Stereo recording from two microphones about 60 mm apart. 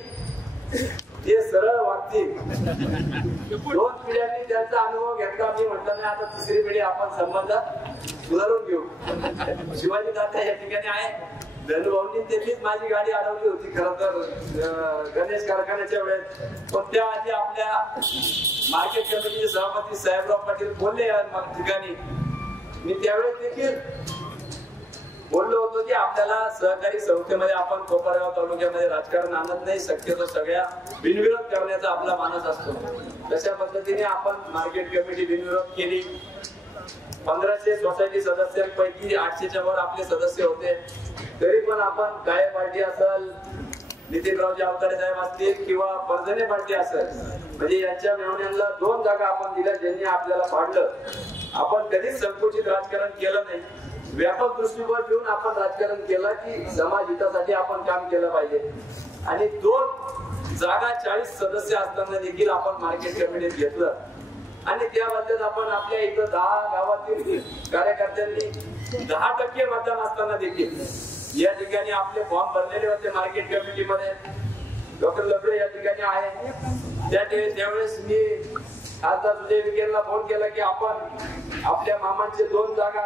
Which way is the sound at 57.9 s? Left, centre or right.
Right.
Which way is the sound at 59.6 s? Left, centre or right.
Centre.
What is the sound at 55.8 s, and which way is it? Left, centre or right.
A man's voice, right.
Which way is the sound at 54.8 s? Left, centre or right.
Right.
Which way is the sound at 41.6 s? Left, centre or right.
Right.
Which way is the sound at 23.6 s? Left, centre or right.
Right.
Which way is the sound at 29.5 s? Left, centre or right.
Centre.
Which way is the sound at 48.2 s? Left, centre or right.
Right.